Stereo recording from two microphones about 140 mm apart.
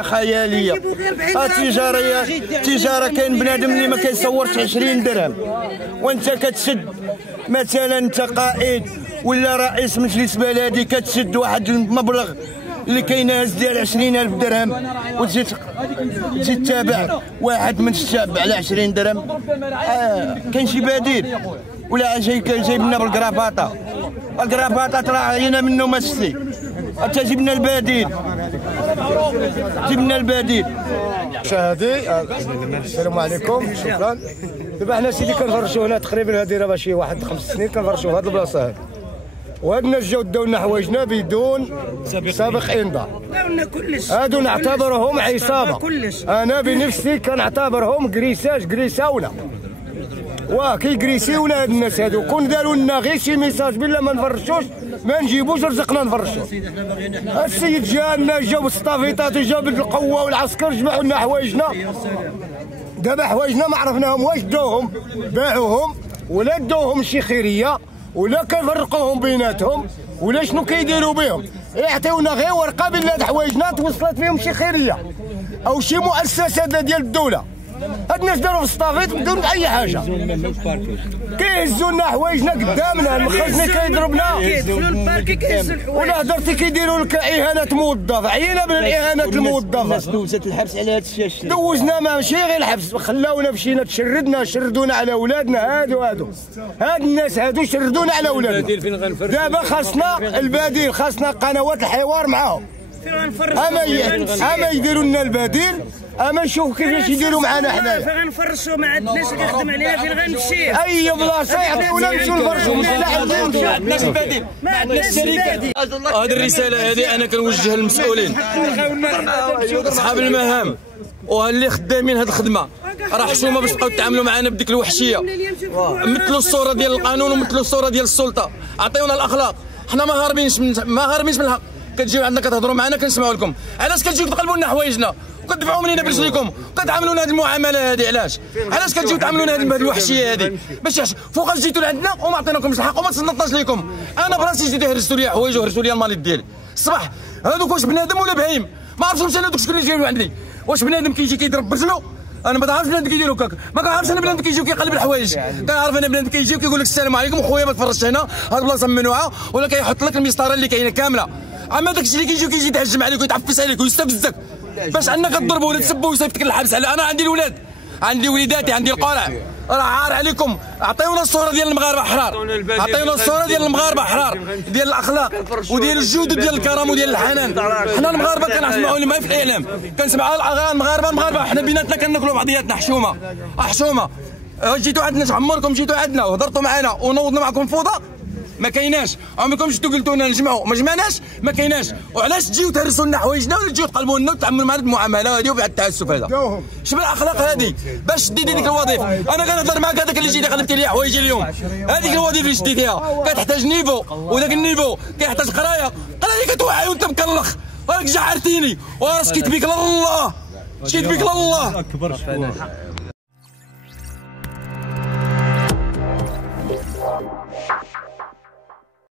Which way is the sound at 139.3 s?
20° right (ahead or behind).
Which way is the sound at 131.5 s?
30° right (ahead or behind).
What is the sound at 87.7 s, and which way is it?
Speech, 10° right (ahead or behind).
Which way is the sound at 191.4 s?
45° right (ahead or behind).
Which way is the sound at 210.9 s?
40° right (ahead or behind).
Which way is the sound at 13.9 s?
10° right (ahead or behind).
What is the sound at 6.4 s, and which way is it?
A man's voice, 10° right (ahead or behind).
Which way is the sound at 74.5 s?
15° left (ahead or behind).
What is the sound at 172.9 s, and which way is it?
A man's voice, 40° right (ahead or behind).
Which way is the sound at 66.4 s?
Centre (ahead or behind).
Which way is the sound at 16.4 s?
35° right (ahead or behind).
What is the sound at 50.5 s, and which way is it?
Speech, 10° right (ahead or behind).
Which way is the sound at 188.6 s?
35° right (ahead or behind).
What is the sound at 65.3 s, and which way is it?
A man's voice, 10° left (ahead or behind).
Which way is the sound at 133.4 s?
5° right (ahead or behind).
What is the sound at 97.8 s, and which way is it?
Speech, 40° right (ahead or behind).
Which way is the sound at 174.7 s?
25° right (ahead or behind).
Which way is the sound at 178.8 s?
50° right (ahead or behind).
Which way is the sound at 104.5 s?
50° right (ahead or behind).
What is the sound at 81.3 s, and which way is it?
A man's voice, 15° right (ahead or behind).